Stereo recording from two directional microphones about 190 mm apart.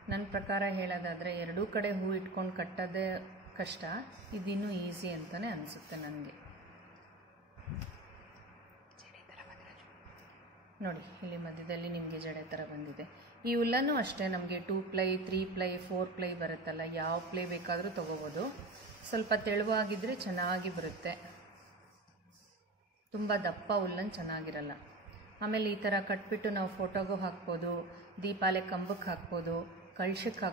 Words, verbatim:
ನನ್ನ ಪ್ರಕಾರ ಹೇಳೋದಾದರೆ ಎರಡೂ ಕಡೆ ಹೂ ಇಟ್ಕೊಂಡು ಕಟ್ಟೋದೇ ಕಷ್ಟ, ಇದಿನ್ನೂ ಈಸಿ ಅಂತಲೇ ಅನಿಸುತ್ತೆ ನನಗೆ. ನೋಡಿ ಇಲ್ಲಿ ಮಧ್ಯದಲ್ಲಿ ನಿಮಗೆ ಜಡೆ ಥರ ಬಂದಿದೆ. ಈ ಉಲ್ಲನ್ನು ಅಷ್ಟೇ ನಮಗೆ two ply three ply four ply ಬರುತ್ತಲ್ಲ, ಯಾವ ಪ್ಲೈ ಬೇಕಾದರೂ ತೊಗೋಬೋದು. ಸ್ವಲ್ಪ ತೆಳುವಾಗಿದ್ದರೆ ಚೆನ್ನಾಗಿ ಬರುತ್ತೆ, ತುಂಬ ದಪ್ಪ ಉಲ್ಲನ್ ಚೆನ್ನಾಗಿರಲ್ಲ. ಆಮೇಲೆ ಈ ಥರ ಕಟ್ಬಿಟ್ಟು ನಾವು ಫೋಟೋಗೂ ಹಾಕ್ಬೋದು, ದೀಪಾಲೆ ಕಂಬಕ್ಕೆ ಹಾಕ್ಬೋದು, ಕಳ್ಶಕ್ಕೆ ಹಾಕ್ಬೋದು.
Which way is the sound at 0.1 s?
60° right (ahead or behind).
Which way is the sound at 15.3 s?
60° right (ahead or behind).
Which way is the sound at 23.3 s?
60° right (ahead or behind).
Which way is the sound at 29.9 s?
60° right (ahead or behind).